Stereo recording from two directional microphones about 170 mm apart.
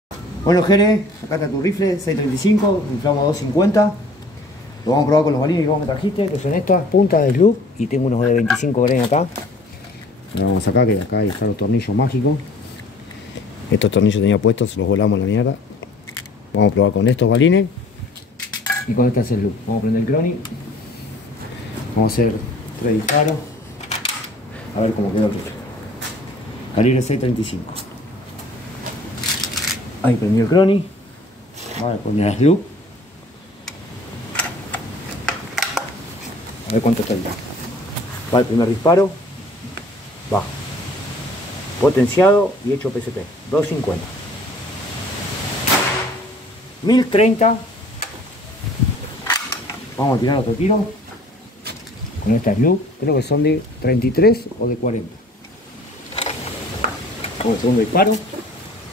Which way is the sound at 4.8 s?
25° left (ahead or behind).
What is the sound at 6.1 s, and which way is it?
Speech, 50° left (ahead or behind).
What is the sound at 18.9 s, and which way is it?
Cutlery, 55° left (ahead or behind).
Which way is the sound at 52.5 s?
55° left (ahead or behind).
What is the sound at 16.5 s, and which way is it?
Speech, 90° left.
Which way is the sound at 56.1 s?
35° left (ahead or behind).